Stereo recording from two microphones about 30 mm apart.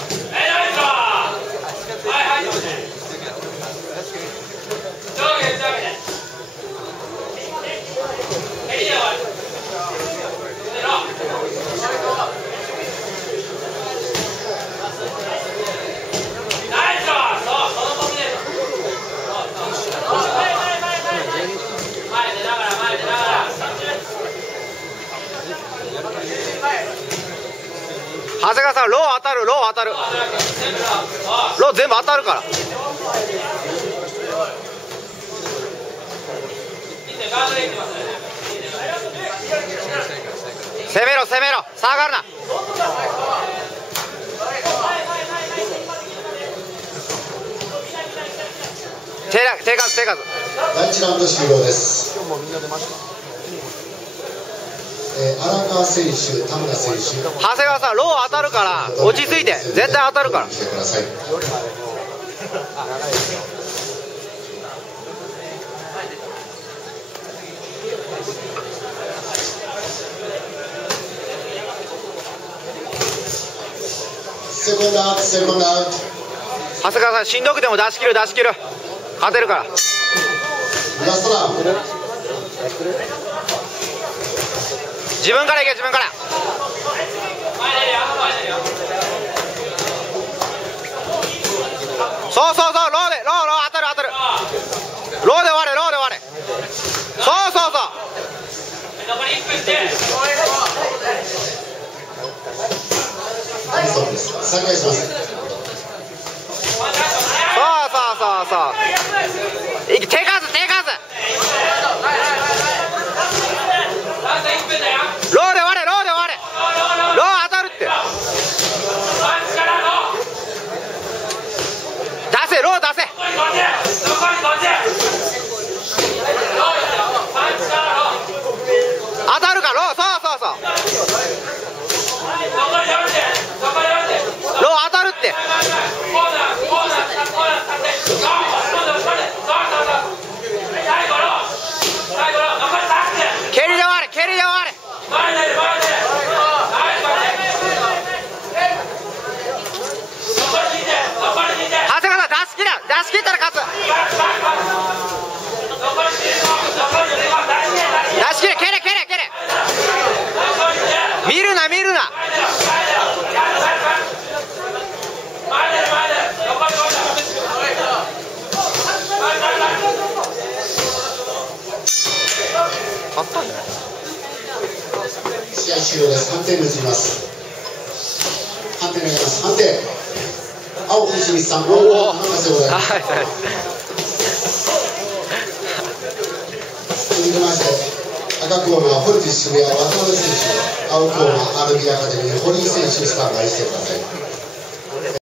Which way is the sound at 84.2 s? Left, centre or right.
Centre.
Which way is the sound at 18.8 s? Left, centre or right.
Centre.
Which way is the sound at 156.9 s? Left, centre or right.
Centre.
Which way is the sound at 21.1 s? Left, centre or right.
Centre.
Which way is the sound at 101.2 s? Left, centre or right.
Centre.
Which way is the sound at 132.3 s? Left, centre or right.
Centre.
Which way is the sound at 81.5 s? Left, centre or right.
Centre.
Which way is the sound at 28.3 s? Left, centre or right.
Centre.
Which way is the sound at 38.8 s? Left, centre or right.
Centre.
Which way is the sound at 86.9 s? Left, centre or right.
Centre.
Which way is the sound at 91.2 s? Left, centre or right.
Centre.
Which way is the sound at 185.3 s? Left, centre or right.
Centre.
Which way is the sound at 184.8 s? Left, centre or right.
Centre.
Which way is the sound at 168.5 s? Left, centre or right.
Right.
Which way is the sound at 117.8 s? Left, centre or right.
Centre.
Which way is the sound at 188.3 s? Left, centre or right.
Centre.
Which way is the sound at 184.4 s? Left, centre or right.
Right.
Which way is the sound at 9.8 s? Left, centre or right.
Centre.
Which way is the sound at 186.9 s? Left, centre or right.
Centre.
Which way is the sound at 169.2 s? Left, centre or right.
Centre.